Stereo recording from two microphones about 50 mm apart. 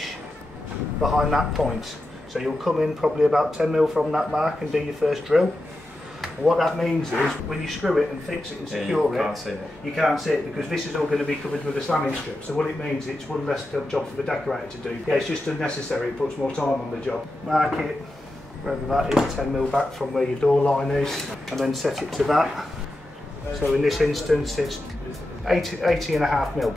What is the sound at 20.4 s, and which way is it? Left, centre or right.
Speech, centre.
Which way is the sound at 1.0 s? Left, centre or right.
Centre.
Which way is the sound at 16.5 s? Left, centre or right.
Centre.